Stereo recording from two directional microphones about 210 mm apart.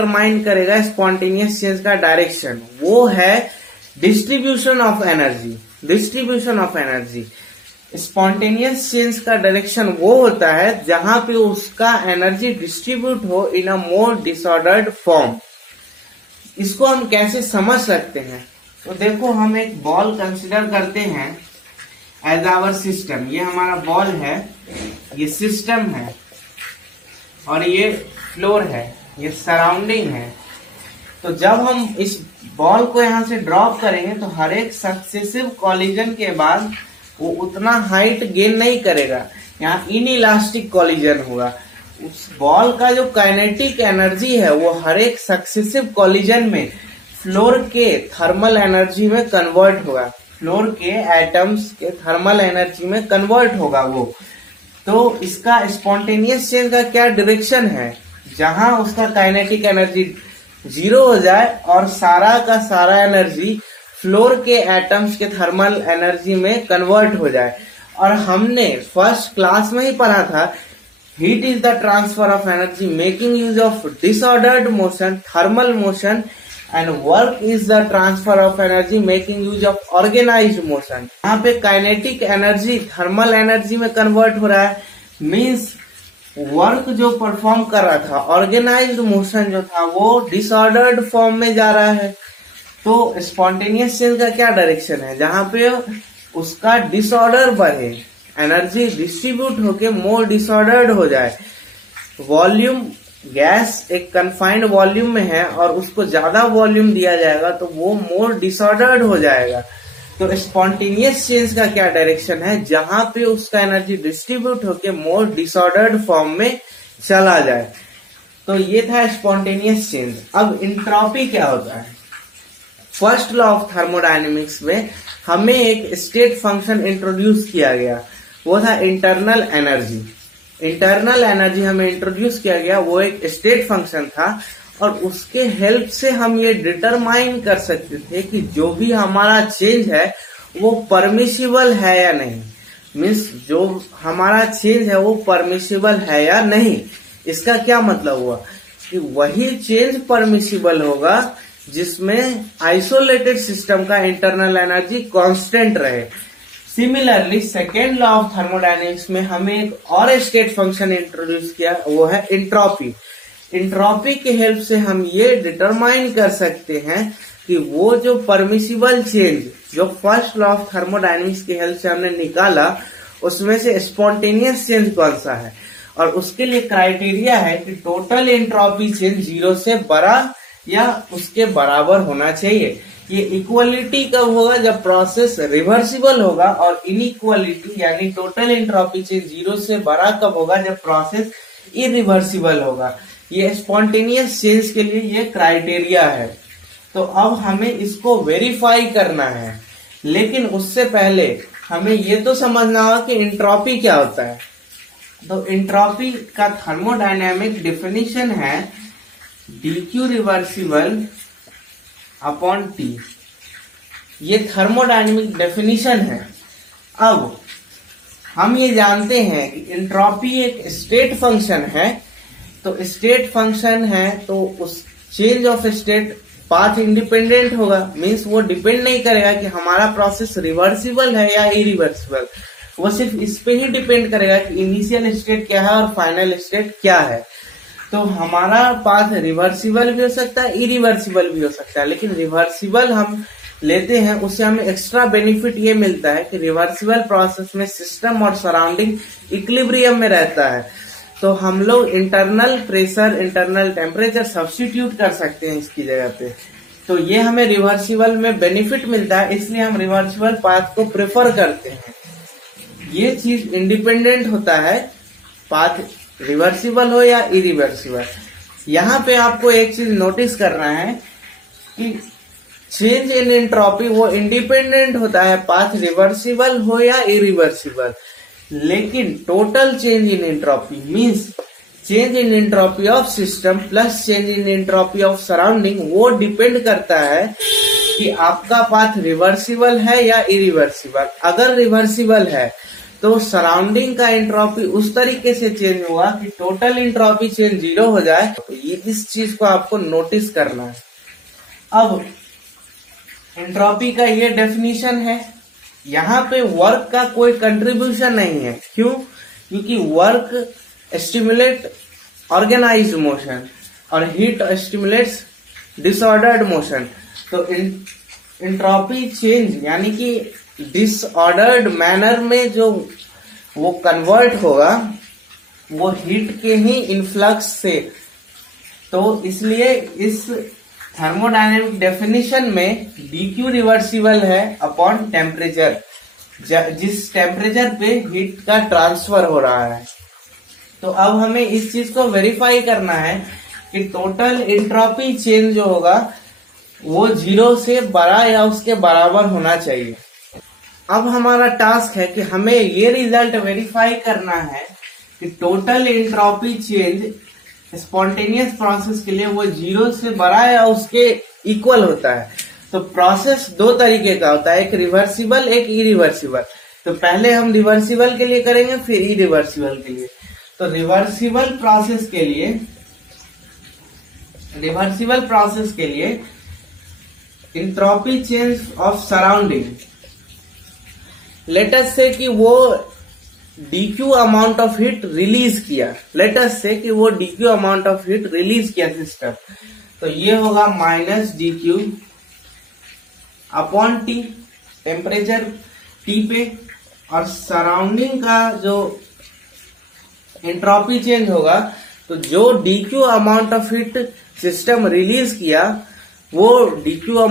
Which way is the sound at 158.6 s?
25° right (ahead or behind).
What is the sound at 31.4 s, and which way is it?
Speech, 25° right (ahead or behind).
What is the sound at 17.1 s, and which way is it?
Speech, 25° right (ahead or behind).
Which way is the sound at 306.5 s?
20° right (ahead or behind).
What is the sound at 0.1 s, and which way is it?
Speech, 10° right (ahead or behind).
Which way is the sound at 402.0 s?
20° right (ahead or behind).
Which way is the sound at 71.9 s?
20° right (ahead or behind).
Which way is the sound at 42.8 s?
20° right (ahead or behind).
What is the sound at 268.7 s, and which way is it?
Speech, 20° right (ahead or behind).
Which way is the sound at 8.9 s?
15° right (ahead or behind).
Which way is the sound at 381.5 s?
25° right (ahead or behind).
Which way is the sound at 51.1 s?
15° right (ahead or behind).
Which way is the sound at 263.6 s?
15° right (ahead or behind).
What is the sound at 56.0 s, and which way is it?
Speech, 15° right (ahead or behind).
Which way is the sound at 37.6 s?
15° right (ahead or behind).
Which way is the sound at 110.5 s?
20° right (ahead or behind).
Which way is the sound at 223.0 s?
20° right (ahead or behind).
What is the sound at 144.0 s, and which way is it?
Speech, 10° right (ahead or behind).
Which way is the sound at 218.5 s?
20° right (ahead or behind).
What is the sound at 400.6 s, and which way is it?
Speech, 15° right (ahead or behind).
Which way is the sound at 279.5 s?
15° right (ahead or behind).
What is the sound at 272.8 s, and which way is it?
Speech, 15° right (ahead or behind).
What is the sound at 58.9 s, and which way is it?
Speech, 15° right (ahead or behind).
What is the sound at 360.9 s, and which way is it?
Speech, 15° right (ahead or behind).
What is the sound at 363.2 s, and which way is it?
Speech, 20° right (ahead or behind).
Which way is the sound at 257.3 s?
20° right (ahead or behind).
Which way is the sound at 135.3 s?
15° right (ahead or behind).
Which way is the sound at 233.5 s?
20° right (ahead or behind).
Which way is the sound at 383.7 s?
15° right (ahead or behind).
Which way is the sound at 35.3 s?
5° right (ahead or behind).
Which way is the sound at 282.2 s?
20° right (ahead or behind).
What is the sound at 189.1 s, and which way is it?
Speech, 25° right (ahead or behind).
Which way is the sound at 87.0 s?
15° right (ahead or behind).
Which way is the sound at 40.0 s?
20° right (ahead or behind).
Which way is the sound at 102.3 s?
15° right (ahead or behind).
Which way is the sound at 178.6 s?
20° right (ahead or behind).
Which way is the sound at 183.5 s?
20° right (ahead or behind).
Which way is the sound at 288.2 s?
20° right (ahead or behind).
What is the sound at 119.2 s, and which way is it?
Speech, 30° right (ahead or behind).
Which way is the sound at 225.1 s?
20° right (ahead or behind).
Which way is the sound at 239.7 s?
15° right (ahead or behind).